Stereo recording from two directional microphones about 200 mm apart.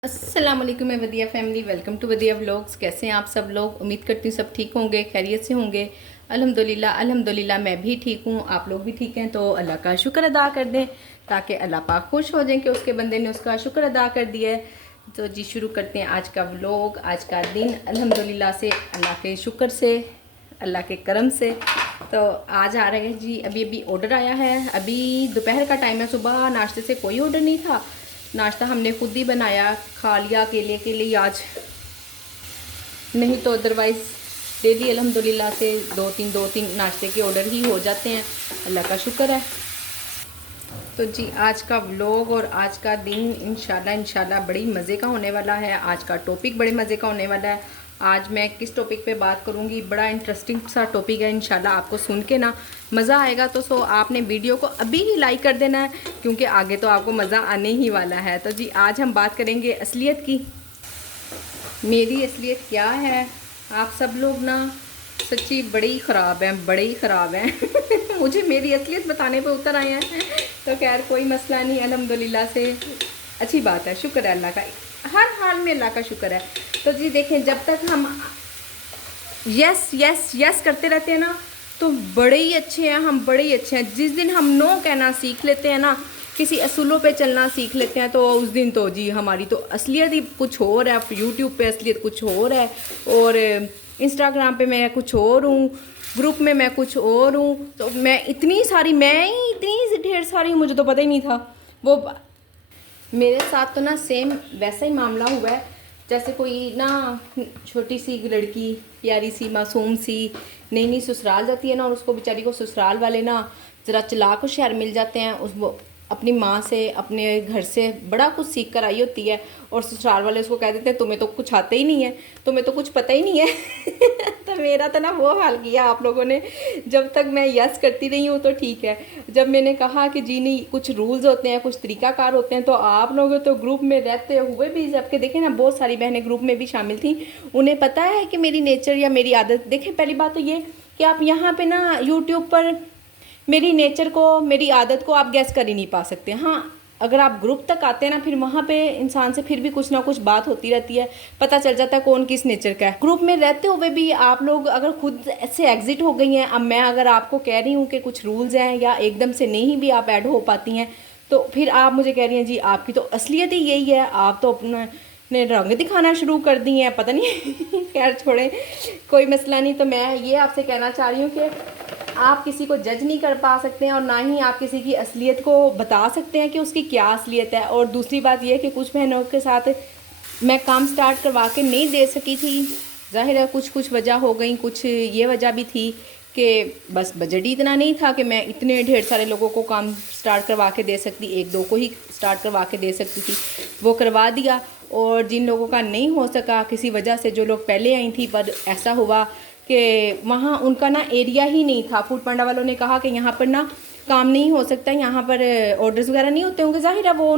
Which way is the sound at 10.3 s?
10° right (ahead or behind).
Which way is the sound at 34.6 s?
25° right (ahead or behind).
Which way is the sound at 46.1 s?
55° left (ahead or behind).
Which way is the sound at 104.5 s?
50° right (ahead or behind).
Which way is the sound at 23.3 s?
60° left (ahead or behind).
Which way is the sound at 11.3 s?
40° left (ahead or behind).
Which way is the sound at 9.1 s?
55° right (ahead or behind).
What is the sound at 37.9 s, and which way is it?
Sizzle, 30° right (ahead or behind).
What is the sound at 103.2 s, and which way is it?
A woman's voice, 50° right (ahead or behind).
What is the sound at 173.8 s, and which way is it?
A woman's voice, 35° right (ahead or behind).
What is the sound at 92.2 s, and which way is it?
A woman's voice, 35° left (ahead or behind).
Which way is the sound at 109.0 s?
50° right (ahead or behind).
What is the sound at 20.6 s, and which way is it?
A woman's voice, 5° left (ahead or behind).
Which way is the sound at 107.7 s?
60° right (ahead or behind).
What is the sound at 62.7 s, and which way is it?
Speech, 50° left (ahead or behind).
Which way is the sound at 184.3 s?
35° right (ahead or behind).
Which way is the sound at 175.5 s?
35° right (ahead or behind).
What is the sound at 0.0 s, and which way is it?
A woman's voice, 30° right (ahead or behind).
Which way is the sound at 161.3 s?
40° right (ahead or behind).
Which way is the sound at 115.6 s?
40° right (ahead or behind).